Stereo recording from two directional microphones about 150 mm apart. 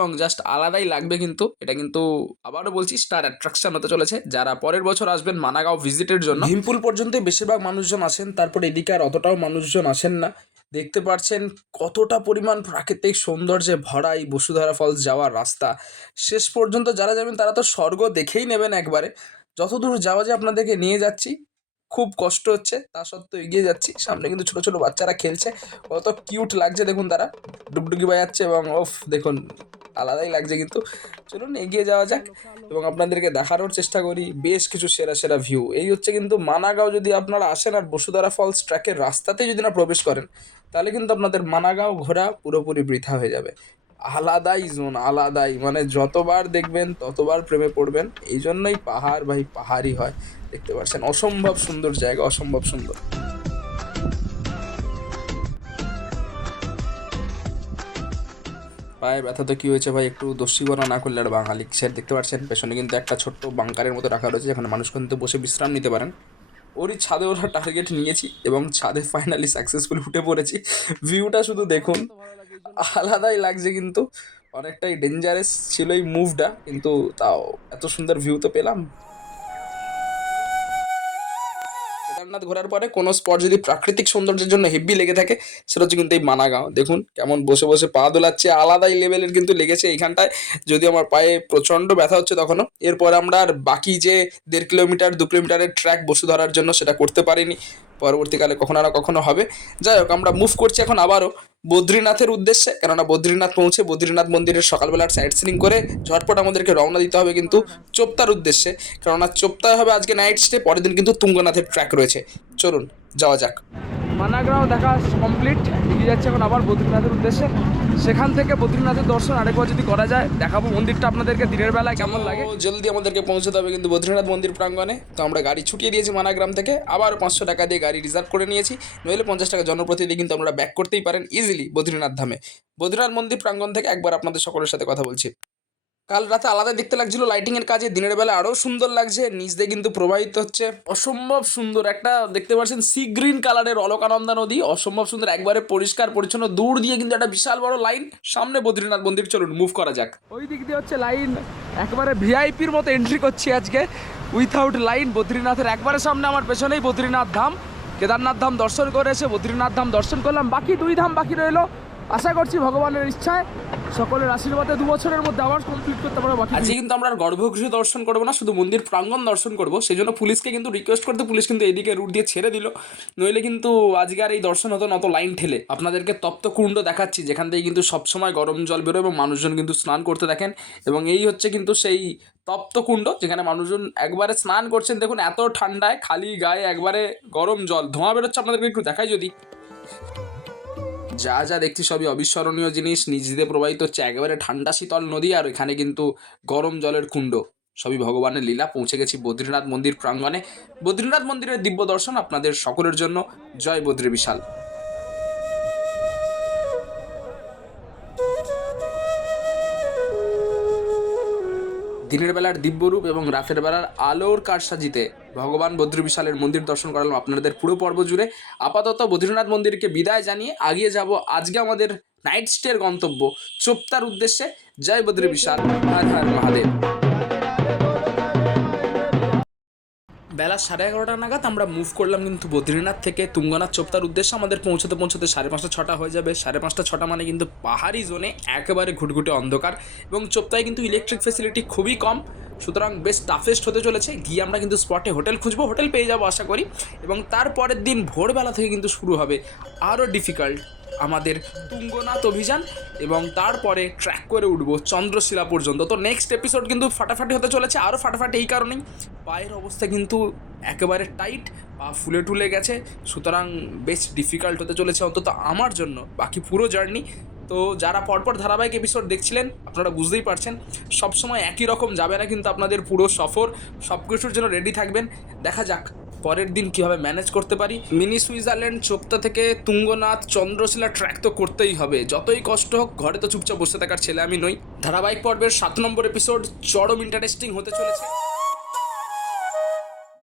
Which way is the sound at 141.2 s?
5° left (ahead or behind).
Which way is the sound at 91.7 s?
50° left (ahead or behind).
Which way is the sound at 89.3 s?
35° left (ahead or behind).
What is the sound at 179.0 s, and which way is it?
Speech, 30° left (ahead or behind).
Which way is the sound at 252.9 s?
55° left (ahead or behind).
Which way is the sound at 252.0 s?
70° left (ahead or behind).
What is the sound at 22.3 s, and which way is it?
A man's voice, 45° left (ahead or behind).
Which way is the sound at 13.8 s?
50° left (ahead or behind).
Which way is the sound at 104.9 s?
40° left (ahead or behind).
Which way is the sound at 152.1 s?
Centre (ahead or behind).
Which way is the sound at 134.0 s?
35° left (ahead or behind).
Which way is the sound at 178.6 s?
45° left (ahead or behind).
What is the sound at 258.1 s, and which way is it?
Speech, 65° left (ahead or behind).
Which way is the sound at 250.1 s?
50° left (ahead or behind).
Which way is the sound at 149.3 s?
50° left (ahead or behind).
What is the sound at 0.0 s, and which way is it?
Speech, 40° left (ahead or behind).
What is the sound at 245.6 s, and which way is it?
Speech, 45° left (ahead or behind).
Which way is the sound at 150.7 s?
30° left (ahead or behind).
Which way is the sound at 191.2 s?
40° left (ahead or behind).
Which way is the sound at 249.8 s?
70° left (ahead or behind).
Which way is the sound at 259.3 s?
50° left (ahead or behind).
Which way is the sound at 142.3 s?
35° left (ahead or behind).